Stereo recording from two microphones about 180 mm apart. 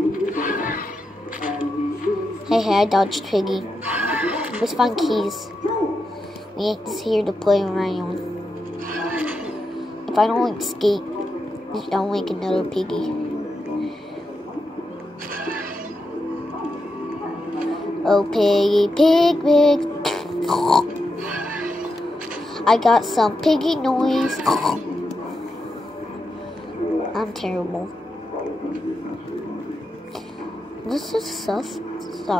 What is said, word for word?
Hey, hey, I dodged Piggy. Let's find keys. We ain't just here to play around. If I don't escape, I'll make another Piggy. Oh, Piggy, pig, pig. I got some piggy noise. I'm terrible. This is so sorry.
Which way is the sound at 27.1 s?
Centre (ahead or behind).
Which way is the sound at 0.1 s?
45° left (ahead or behind).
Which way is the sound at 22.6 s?
Centre (ahead or behind).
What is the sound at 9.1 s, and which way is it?
Music, 10° right (ahead or behind).